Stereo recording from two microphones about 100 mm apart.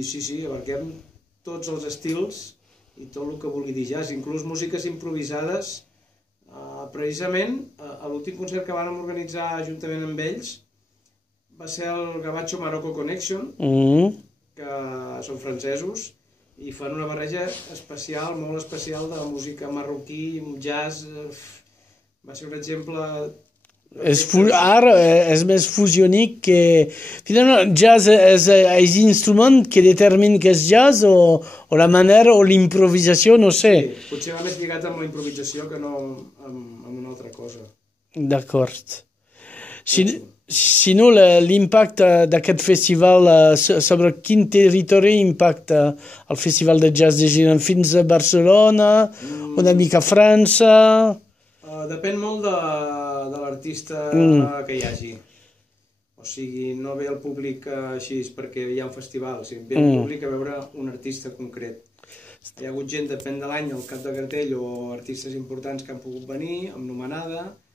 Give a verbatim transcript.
Sí, sí, abarquem tots els estils i tot el que vulgui dir jazz, inclús músiques improvisades. Precisament, a l'últim concert que vam organitzar juntament amb ells va ser el Gabacho Marocco Connection, que són francesos, i fan una barreja especial, molt especial, de la música marroquí, jazz. Va ser un exemple... Ara és més fusiònic que... Finalement, jazz és l'instrument que determina que és jazz o la manera o l'improvisació, no sé. Potser va més lligat amb la improvisació que no amb una altra cosa. D'acord. Si no, l'impacte d'aquest festival, sobre quin territori impacta el Festival de Jazz de Girona? Fins a Barcelona, una mica a França... Depèn molt de l'artista que hi hagi. O sigui, no ve el públic així perquè hi ha un festival, ve el públic a veure un artista concret. Hi ha hagut gent, depèn de l'any, al cap de cartell, o artistes importants que han pogut venir, amb nomenada,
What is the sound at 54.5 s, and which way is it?
Speech, 25° left (ahead or behind).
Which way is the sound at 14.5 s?
30° left (ahead or behind).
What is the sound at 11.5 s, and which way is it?
Speech, 30° left (ahead or behind).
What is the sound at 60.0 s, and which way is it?
Speech, 20° left (ahead or behind).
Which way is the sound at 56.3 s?
25° left (ahead or behind).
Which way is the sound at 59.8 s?
10° left (ahead or behind).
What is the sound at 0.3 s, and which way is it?
Speech, 30° left (ahead or behind).